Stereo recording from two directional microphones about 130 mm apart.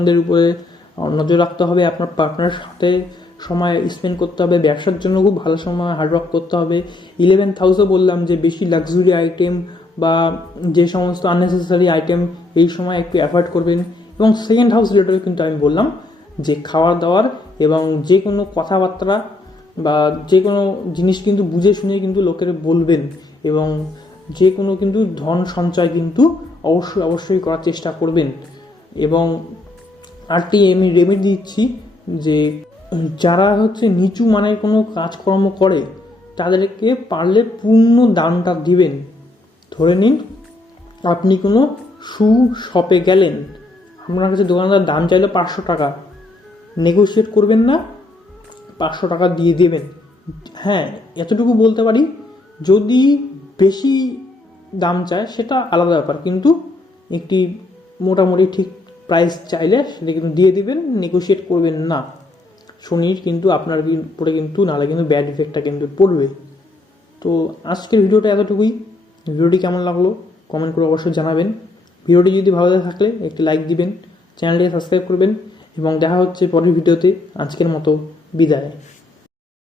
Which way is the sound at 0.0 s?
35° left (ahead or behind).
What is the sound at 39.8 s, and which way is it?
Speech, 35° left (ahead or behind).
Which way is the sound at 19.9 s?
35° left (ahead or behind).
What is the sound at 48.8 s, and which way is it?
A man's voice, 35° left (ahead or behind).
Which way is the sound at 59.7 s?
35° left (ahead or behind).